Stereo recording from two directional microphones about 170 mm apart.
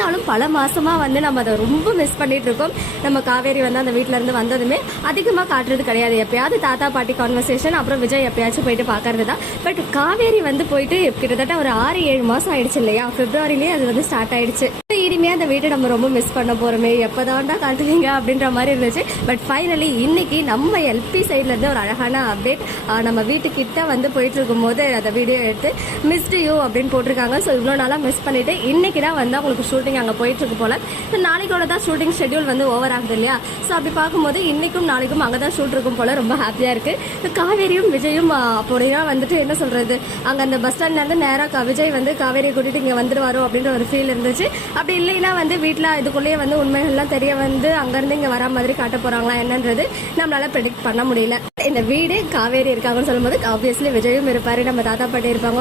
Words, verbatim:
பல மாசமா வந்து நம்ம அதை ரொம்ப மிஸ் பண்ணிட்டு இருக்கோம். நம்ம காவேரி வந்து அந்த வீட்டுல இருந்து வந்ததுமே அதிகமா காட்டுறது கிடையாது. எப்பயாவது தாத்தா பாட்டி கான்வர்சேஷன், அப்புறம் விஜய் எப்பயாச்சும் போயிட்டு பாக்குறது தான். பட் காவேரி வந்து போயிட்டு கிட்டத்தட்ட ஒரு ஆறு ஏழு மாசம் ஆயிடுச்சு இல்லையா? பிப்ரவரிலேயே அது வந்து ஸ்டார்ட் ஆயிடுச்சு. இனிமே அந்த வீட்டை நம்ம ரொம்ப மிஸ் பண்ண போறோமே, எப்பதான்டா காட்டுவீங்க அப்படின்ற மாதிரி இருந்துச்சு. பட் ஃபைனலி இன்னைக்கு நம்ம எல்பி சைட்ல இருந்து ஒரு அழகான அப்டேட். நம்ம வீட்டுக்கிட்ட வந்து போயிட்டு இருக்கும் போது அந்த வீடியோ எடுத்து மிஸ்டு யூ அப்படின்னு போட்டிருக்காங்க. ஸோ இவ்வளோ நாளா மிஸ் பண்ணிட்டு இன்னைக்கு தான் வந்து அவங்களுக்கு ஷூட்டிங் அங்கே போயிட்டு இருக்கு போல. நாளைக்கோட தான் ஷூட்டிங் ஷெட்யூல் வந்து ஓவர் ஆகுது இல்லையா? ஸோ அப்படி பார்க்கும்போது இன்னைக்கும் நாளைக்கும் அங்கே தான் ஷூட் இருக்கும் போல. ரொம்ப ஹாப்பியா இருக்கு. காவேரியும் விஜயும் அப்படின்னா வந்துட்டு என்ன சொல்றது, அங்கே அந்த பஸ் ஸ்டாண்ட்ல இருந்து நேராக விஜய் வந்து காவேரியை கூட்டிட்டு இங்கே வந்துடுவாரோ அப்படின்ற ஒரு ஃபீல் இருந்துச்சு. அப்படி இல்லைன்னா வந்து வீட்டில் இதுக்குள்ளேயே வந்து உண்மைகள்லாம் தெரிய வந்து அங்கேருந்து இங்கே வரா மாதிரி காட்ட போறாங்களா என்னன்றது நம்மளால ப்ரெடிக்ட் பண்ண முடியல. இந்த வீடு காவேரி இருக்காங்கன்னு சொல்லும்போது ஆப்வியஸ்லி விஜயும் இருப்பாரு, நம்ம தாத்தா பாட்டி இருப்பாங்க.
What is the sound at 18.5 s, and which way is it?
Speech, 15° right (ahead or behind).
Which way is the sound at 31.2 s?
10° right (ahead or behind).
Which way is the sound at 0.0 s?
10° right (ahead or behind).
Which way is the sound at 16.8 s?
15° right (ahead or behind).